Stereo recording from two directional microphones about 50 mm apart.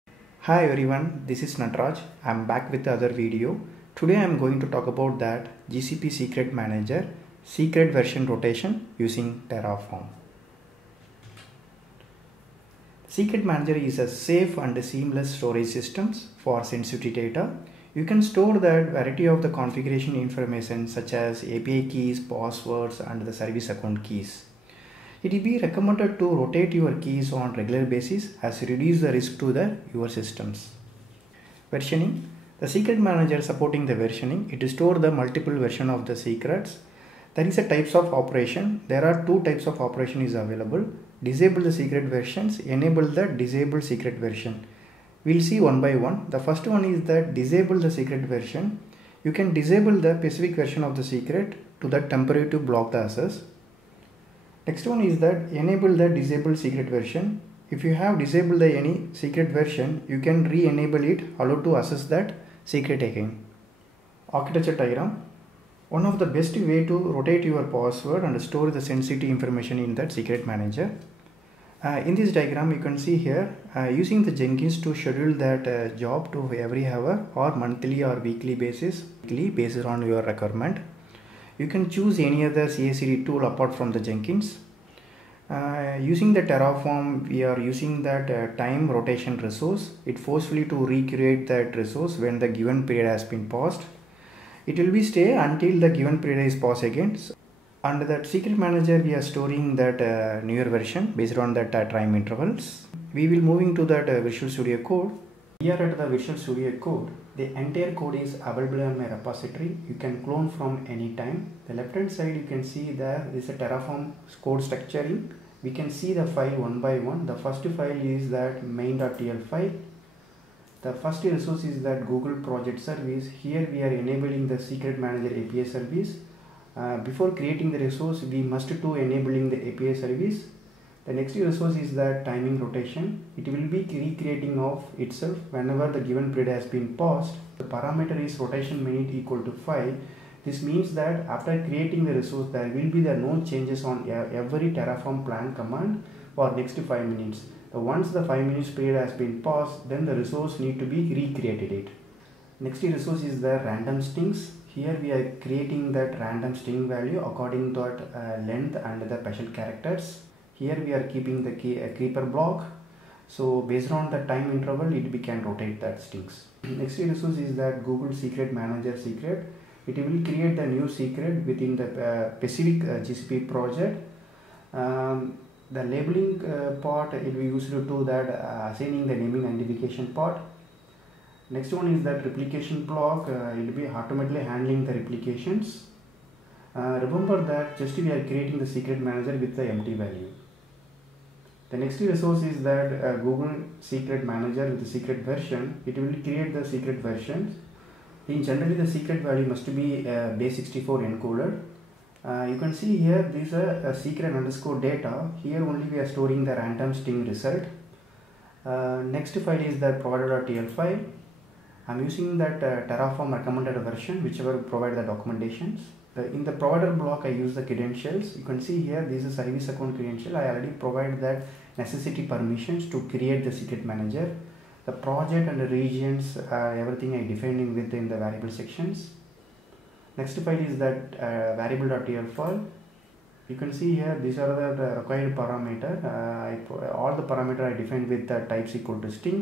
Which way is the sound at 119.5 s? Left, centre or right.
Right.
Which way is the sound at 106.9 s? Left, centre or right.
Centre.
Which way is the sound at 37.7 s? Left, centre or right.
Right.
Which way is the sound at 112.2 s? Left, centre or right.
Centre.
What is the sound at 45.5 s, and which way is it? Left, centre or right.
Speech, centre.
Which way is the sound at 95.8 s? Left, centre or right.
Centre.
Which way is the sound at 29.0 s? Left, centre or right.
Centre.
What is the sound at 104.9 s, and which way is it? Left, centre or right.
Speech, right.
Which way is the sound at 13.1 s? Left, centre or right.
Centre.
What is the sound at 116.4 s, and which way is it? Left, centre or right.
Speech, right.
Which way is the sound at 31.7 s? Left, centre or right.
Centre.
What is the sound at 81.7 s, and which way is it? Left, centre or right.
Speech, centre.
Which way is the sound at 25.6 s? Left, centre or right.
Centre.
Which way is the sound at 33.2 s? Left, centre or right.
Centre.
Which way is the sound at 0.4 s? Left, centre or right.
Centre.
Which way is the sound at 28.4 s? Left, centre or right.
Right.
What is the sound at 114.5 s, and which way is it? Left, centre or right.
Speech, centre.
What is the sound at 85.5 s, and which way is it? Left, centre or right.
Speech, centre.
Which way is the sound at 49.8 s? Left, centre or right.
Centre.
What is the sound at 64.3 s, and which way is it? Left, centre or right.
Speech, centre.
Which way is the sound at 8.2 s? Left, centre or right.
Centre.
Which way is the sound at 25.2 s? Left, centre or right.
Right.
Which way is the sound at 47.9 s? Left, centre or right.
Centre.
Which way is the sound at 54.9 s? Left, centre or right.
Centre.